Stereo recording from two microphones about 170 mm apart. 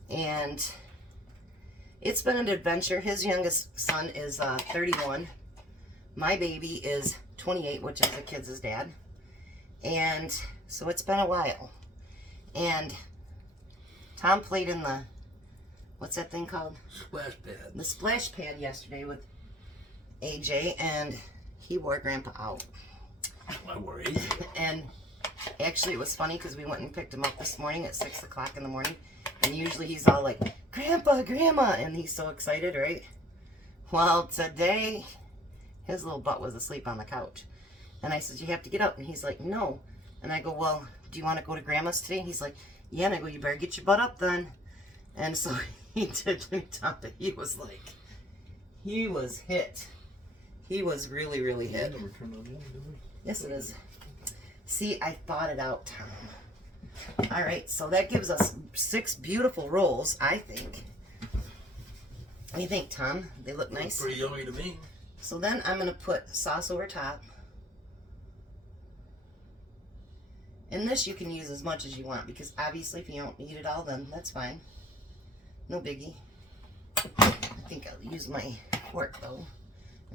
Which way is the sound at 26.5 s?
5° right (ahead or behind).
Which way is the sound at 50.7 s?
15° right (ahead or behind).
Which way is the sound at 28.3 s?
5° right (ahead or behind).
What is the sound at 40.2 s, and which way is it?
Speech, 10° right (ahead or behind).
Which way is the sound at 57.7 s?
10° right (ahead or behind).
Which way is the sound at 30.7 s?
10° right (ahead or behind).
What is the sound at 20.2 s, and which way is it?
A woman's voice, 10° right (ahead or behind).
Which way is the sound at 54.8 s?
10° right (ahead or behind).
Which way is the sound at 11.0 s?
10° right (ahead or behind).